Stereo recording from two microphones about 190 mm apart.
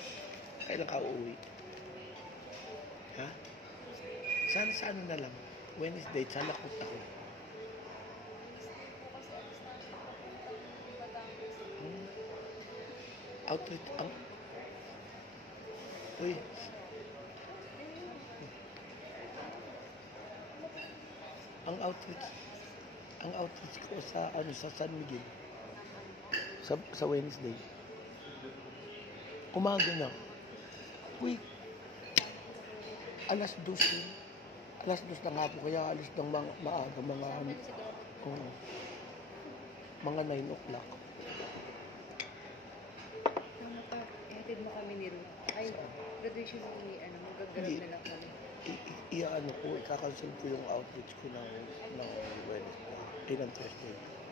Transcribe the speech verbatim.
Kailan ka uuwi? Ha? Sana sa ano na lang? Wednesday, sana punta ko. Hmm. Outlet, ang... Uy. Ang outlet, ang outlet ko sa, ano, sa San Miguel. Sa, sa Wednesday. Umaga na. Uy. Alas dos yun. Alas dos ng hapon, kaya alis ng mga maaga, mga, oh, mga nine o'clock. Ano pa, ihatid mo kami ni Ruth. Ay, graduation ni, ano, magagarap na lang kami. I-ano ko, ikakancel ko yung outreach ko ng, ng Wednesday, ng Thursday.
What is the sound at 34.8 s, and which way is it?
Speech, 40° left (ahead or behind).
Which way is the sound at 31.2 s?
30° left (ahead or behind).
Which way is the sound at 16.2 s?
40° left (ahead or behind).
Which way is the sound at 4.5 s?
40° left (ahead or behind).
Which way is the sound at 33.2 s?
45° left (ahead or behind).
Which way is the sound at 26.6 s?
15° left (ahead or behind).